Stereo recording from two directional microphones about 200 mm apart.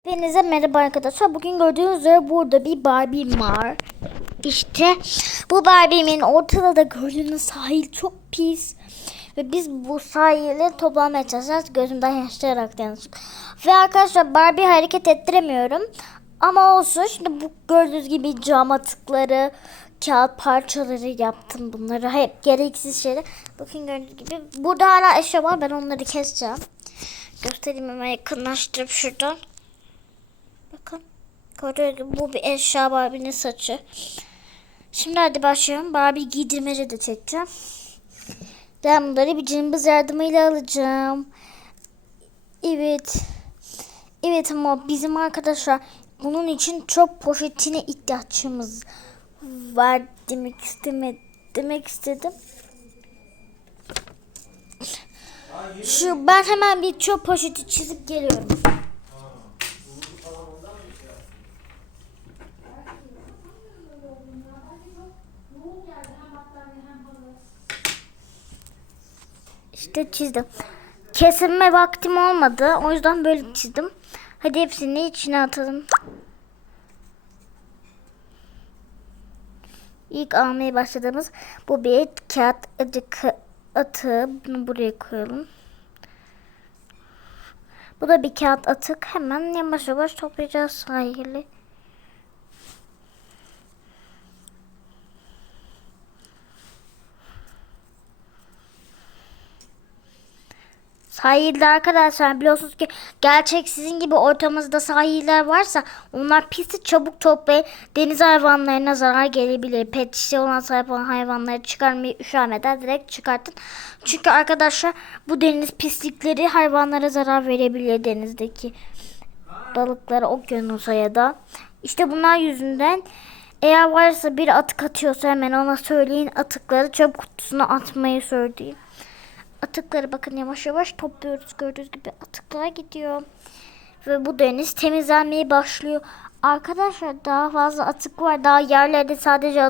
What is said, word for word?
Hepinize merhaba arkadaşlar. Bugün gördüğünüz üzere burada bir Barbie'm var. İşte bu Barbie'min ortada da gördüğünüz sahil çok pis. Ve biz bu sahili toplamaya çalışacağız. Gözümden yaşlayarak yanlışlık. Ve arkadaşlar Barbie hareket ettiremiyorum. Ama olsun. Şimdi bu gördüğünüz gibi cam atıkları, kağıt parçaları yaptım bunları. Hep gereksiz şeyler. Bakın gördüğünüz gibi. Burada hala eşya var. Ben onları keseceğim. Göstereyim hemen yakınlaştırıp şuradan. Bakın. Gördüğünüz gibi bu bir eşya Barbie'nin saçı. Şimdi hadi başlayalım. Barbie giydirmece de çekeceğim. Ben bunları bir cımbız yardımıyla alacağım. Evet. Evet ama bizim arkadaşlar bunun için çok poşetine ihtiyacımız var demek istemedim. Demek istedim. Şu ben hemen bir çöp poşeti çizip geliyorum. İşte çizdim. Kesilme vaktim olmadı. O yüzden böyle çizdim. Hadi hepsini içine atalım. İlk almaya başladığımız bu bir kağıt atığı. Bunu buraya koyalım. Bu da bir kağıt atık. Hemen yavaş yavaş toplayacağız sahili. Sahilde arkadaşlar biliyorsunuz ki gerçek sizin gibi ortamızda sahiller varsa onlar pisi çabuk toplayın. Deniz hayvanlarına zarar gelebilir. Pet şişe olan sahip olan hayvanları çıkarmayı üşenmeden direkt çıkartın. Çünkü arkadaşlar bu deniz pislikleri hayvanlara zarar verebilir, denizdeki balıklara, okyanusa ya da. İşte bunlar yüzünden eğer varsa bir atık atıyorsa hemen ona söyleyin, atıkları çöp kutusuna atmayı söyleyin. Atıkları bakın yavaş yavaş topluyoruz. Gördüğünüz gibi atıklar gidiyor. Ve bu deniz temizlenmeye başlıyor. Arkadaşlar daha fazla atık var. Daha yerlerde sadece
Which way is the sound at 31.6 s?
15° right (ahead or behind).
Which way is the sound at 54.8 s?
Centre (ahead or behind).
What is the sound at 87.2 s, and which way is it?
A woman's voice, centre (ahead or behind).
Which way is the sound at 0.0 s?
Centre (ahead or behind).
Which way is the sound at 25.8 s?
10° left (ahead or behind).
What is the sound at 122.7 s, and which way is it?
Speech, 5° left (ahead or behind).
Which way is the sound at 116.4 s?
Centre (ahead or behind).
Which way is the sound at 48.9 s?
20° left (ahead or behind).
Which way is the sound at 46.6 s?
Centre (ahead or behind).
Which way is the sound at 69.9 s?
10° left (ahead or behind).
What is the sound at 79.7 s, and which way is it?
A woman's voice, 10° left (ahead or behind).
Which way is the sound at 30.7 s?
15° right (ahead or behind).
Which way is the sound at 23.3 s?
5° right (ahead or behind).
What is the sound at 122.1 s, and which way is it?
Speech, 5° right (ahead or behind).